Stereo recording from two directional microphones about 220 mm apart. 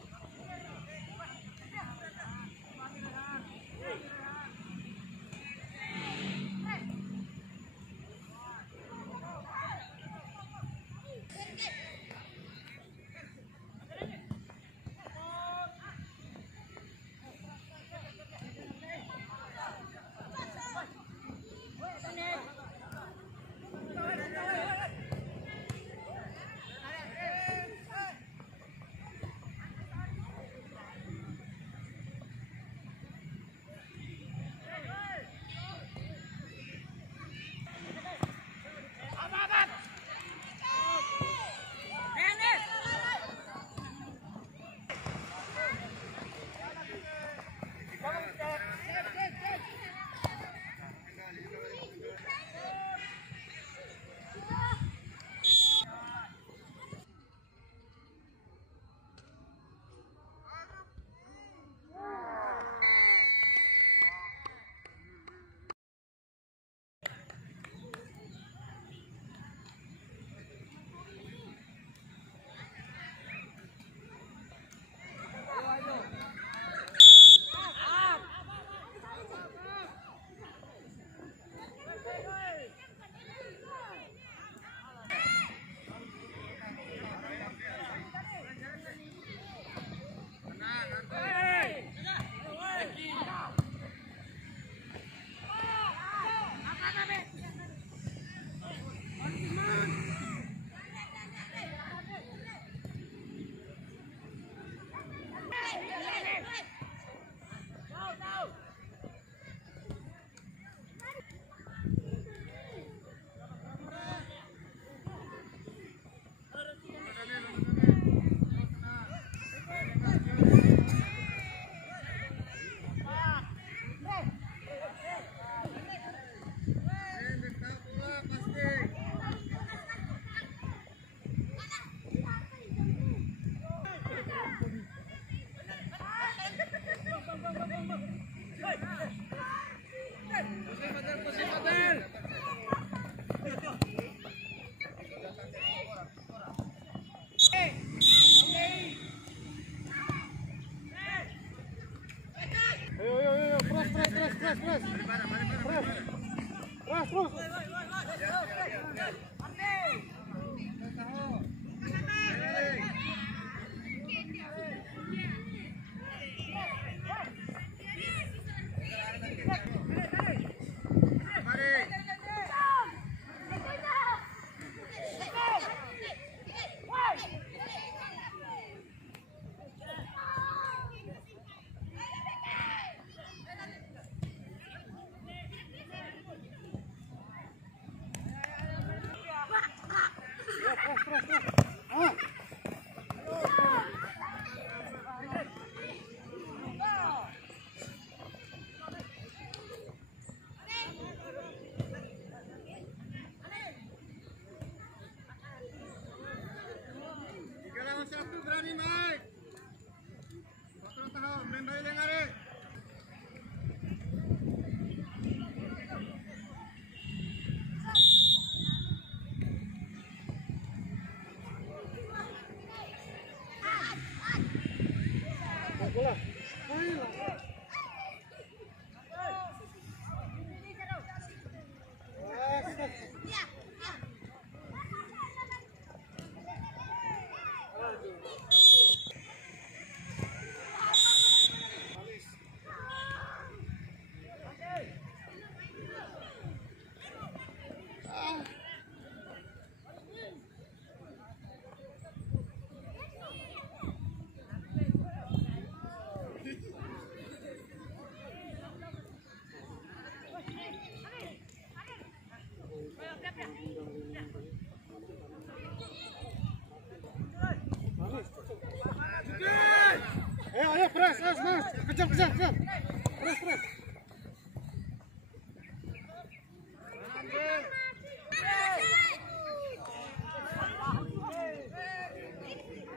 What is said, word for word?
Kejar, kejar, kejar. Terus, terus.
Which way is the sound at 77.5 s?
25° right (ahead or behind).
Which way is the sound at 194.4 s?
20° right (ahead or behind).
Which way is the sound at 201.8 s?
Centre (ahead or behind).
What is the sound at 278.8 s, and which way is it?
Children playing, 45° right (ahead or behind).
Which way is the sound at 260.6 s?
Centre (ahead or behind).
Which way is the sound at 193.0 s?
10° right (ahead or behind).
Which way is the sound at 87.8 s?
20° left (ahead or behind).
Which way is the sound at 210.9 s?
45° right (ahead or behind).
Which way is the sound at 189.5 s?
40° left (ahead or behind).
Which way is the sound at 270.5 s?
40° right (ahead or behind).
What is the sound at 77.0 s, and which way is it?
Fire alarm, centre (ahead or behind).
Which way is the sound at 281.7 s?
5° left (ahead or behind).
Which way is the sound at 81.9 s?
20° left (ahead or behind).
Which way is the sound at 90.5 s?
50° right (ahead or behind).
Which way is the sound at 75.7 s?
45° left (ahead or behind).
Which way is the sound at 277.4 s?
40° right (ahead or behind).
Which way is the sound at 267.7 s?
Centre (ahead or behind).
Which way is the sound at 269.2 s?
50° left (ahead or behind).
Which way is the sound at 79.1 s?
45° right (ahead or behind).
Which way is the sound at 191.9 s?
40° left (ahead or behind).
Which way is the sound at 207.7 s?
50° right (ahead or behind).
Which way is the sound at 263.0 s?
Centre (ahead or behind).